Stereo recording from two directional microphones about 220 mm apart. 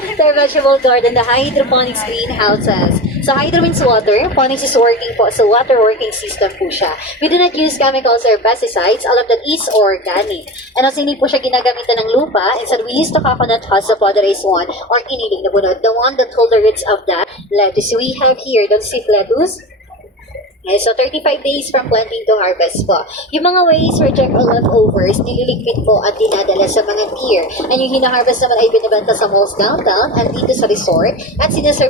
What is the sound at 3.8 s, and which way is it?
A woman's voice, 25° left (ahead or behind).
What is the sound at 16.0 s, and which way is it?
A woman's voice, 30° left (ahead or behind).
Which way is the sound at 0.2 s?
25° left (ahead or behind).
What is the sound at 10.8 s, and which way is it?
A woman's voice, 20° left (ahead or behind).